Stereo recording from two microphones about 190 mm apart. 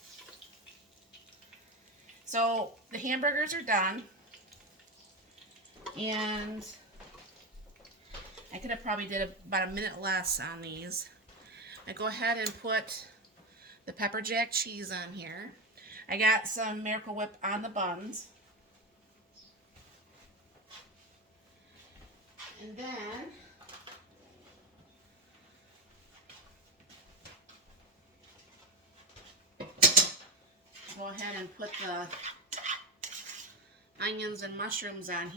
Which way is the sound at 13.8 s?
50° right (ahead or behind).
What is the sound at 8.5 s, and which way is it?
Speech, 40° right (ahead or behind).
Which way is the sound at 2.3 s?
40° right (ahead or behind).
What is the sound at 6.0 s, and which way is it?
Speech, 30° right (ahead or behind).